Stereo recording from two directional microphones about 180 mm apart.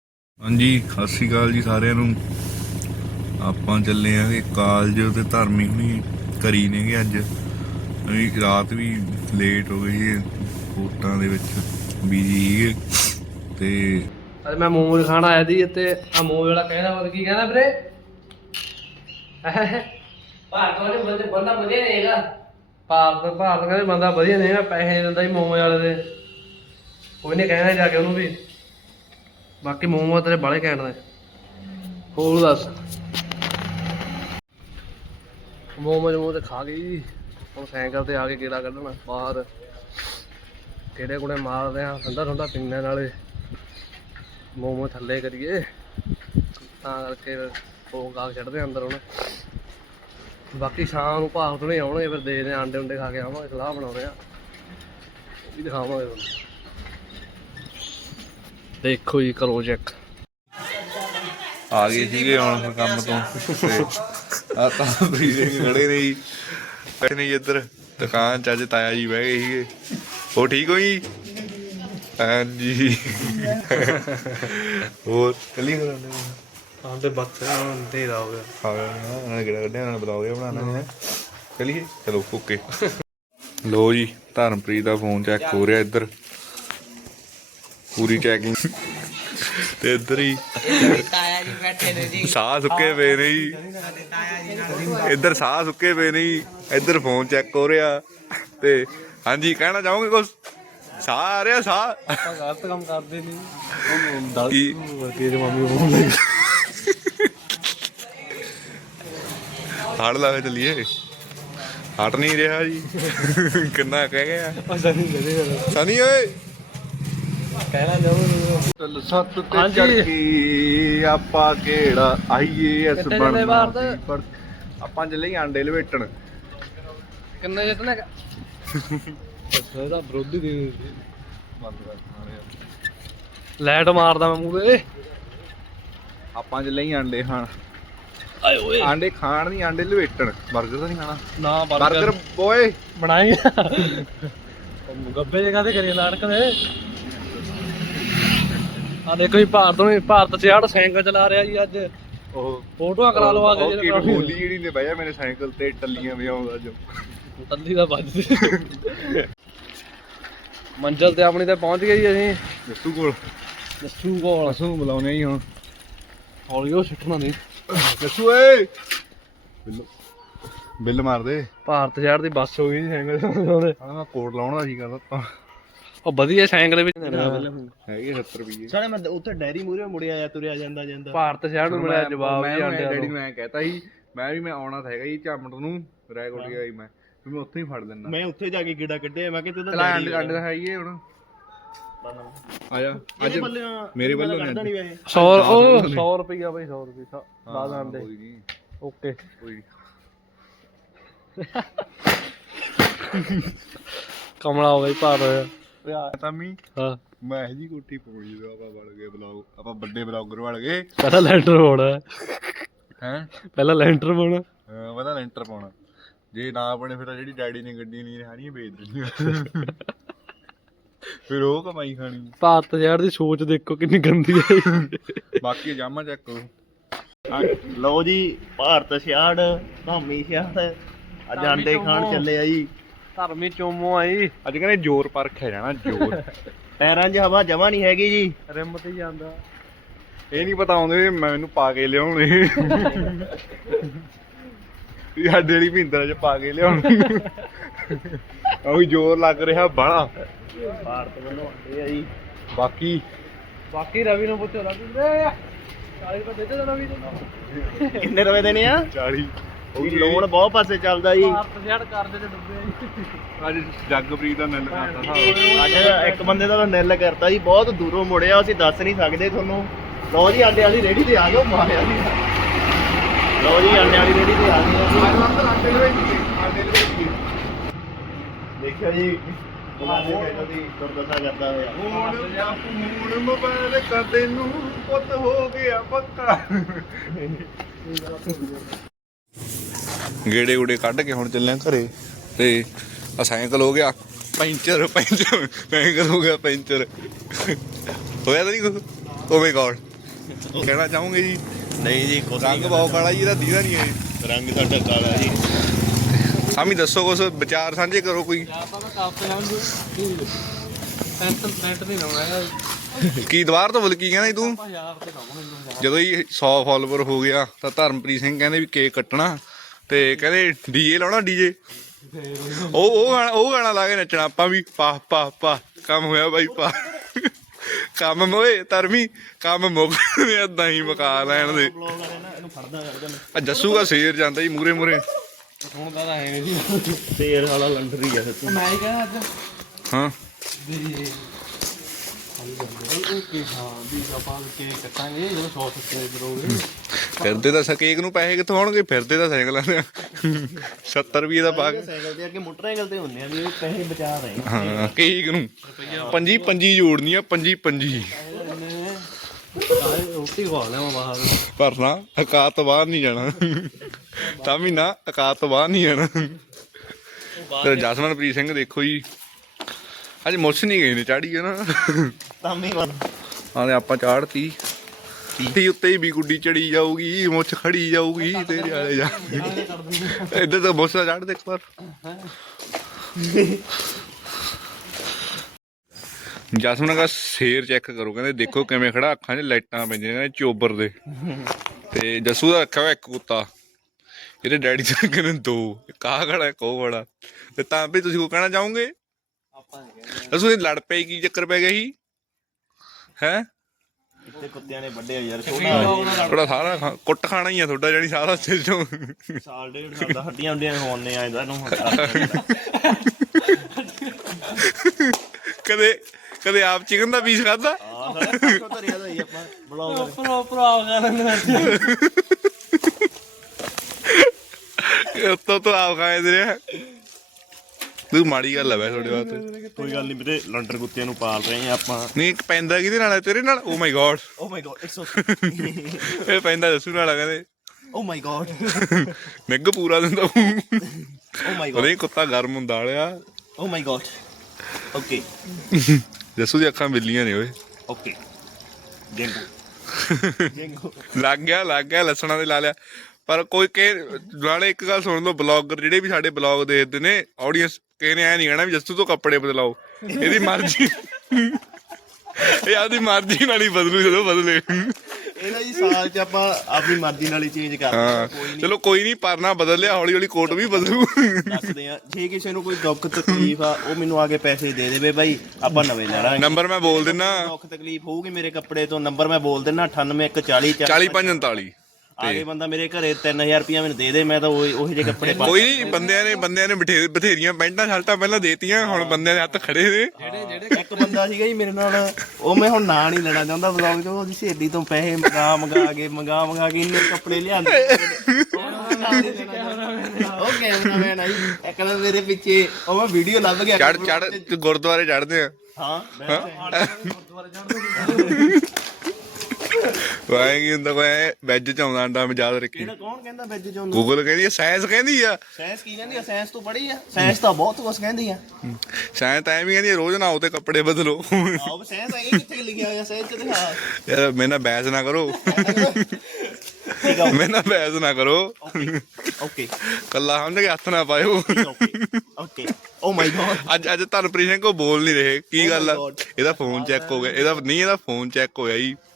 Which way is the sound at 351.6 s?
10° left (ahead or behind).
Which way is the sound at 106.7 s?
15° left (ahead or behind).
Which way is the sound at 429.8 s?
5° left (ahead or behind).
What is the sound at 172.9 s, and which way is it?
Speech, 20° right (ahead or behind).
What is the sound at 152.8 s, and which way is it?
Speech, 25° right (ahead or behind).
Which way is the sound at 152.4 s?
10° right (ahead or behind).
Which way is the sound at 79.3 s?
5° left (ahead or behind).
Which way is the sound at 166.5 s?
30° right (ahead or behind).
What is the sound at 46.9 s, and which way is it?
Speech, 10° right (ahead or behind).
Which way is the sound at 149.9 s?
5° right (ahead or behind).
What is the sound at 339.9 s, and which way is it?
A man's voice, 10° left (ahead or behind).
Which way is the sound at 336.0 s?
65° left (ahead or behind).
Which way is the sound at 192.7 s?
70° left (ahead or behind).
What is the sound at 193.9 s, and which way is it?
A man's voice, 65° left (ahead or behind).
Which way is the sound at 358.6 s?
30° left (ahead or behind).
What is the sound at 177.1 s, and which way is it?
A man's voice, 70° right (ahead or behind).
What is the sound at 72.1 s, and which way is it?
Speech, 5° left (ahead or behind).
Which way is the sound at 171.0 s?
Centre (ahead or behind).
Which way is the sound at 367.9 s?
5° left (ahead or behind).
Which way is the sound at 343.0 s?
25° left (ahead or behind).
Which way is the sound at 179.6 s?
35° right (ahead or behind).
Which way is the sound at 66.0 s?
5° left (ahead or behind).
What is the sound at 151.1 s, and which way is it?
A man's voice, 40° right (ahead or behind).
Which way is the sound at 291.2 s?
20° right (ahead or behind).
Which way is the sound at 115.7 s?
25° left (ahead or behind).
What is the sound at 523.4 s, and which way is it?
Speech, 15° left (ahead or behind).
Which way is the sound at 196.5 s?
10° right (ahead or behind).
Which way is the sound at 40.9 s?
10° right (ahead or behind).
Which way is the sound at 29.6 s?
5° right (ahead or behind).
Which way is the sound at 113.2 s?
20° left (ahead or behind).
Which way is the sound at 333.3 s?
5° left (ahead or behind).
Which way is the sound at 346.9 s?
15° left (ahead or behind).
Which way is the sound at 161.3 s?
5° right (ahead or behind).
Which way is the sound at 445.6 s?
Centre (ahead or behind).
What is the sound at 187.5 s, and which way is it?
Speech, 15° right (ahead or behind).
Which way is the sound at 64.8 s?
30° right (ahead or behind).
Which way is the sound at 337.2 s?
50° right (ahead or behind).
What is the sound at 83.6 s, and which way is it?
Speech, 5° left (ahead or behind).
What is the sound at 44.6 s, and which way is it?
A man's voice, 10° right (ahead or behind).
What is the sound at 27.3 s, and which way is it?
A man's voice, 5° right (ahead or behind).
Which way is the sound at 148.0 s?
65° right (ahead or behind).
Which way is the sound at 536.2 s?
Centre (ahead or behind).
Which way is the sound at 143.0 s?
25° right (ahead or behind).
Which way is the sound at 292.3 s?
10° left (ahead or behind).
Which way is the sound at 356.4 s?
45° left (ahead or behind).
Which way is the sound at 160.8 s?
30° right (ahead or behind).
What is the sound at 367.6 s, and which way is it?
Speech, 20° left (ahead or behind).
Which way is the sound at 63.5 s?
25° left (ahead or behind).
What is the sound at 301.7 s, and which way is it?
Speech, 20° left (ahead or behind).